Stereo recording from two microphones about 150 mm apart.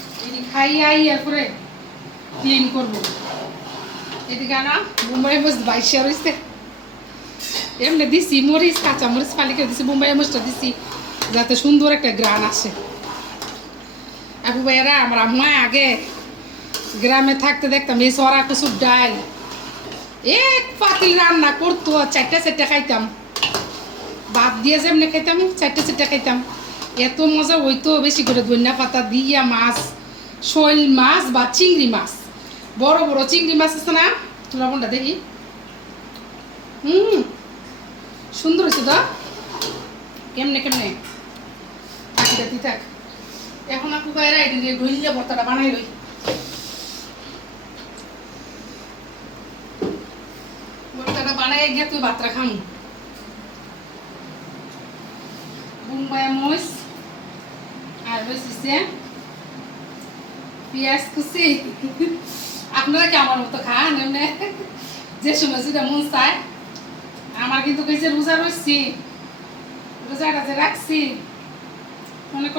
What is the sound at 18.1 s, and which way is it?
A woman's voice, 40° right (ahead or behind).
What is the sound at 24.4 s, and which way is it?
A woman's voice, 50° right (ahead or behind).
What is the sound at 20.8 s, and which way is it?
A woman's voice, 45° right (ahead or behind).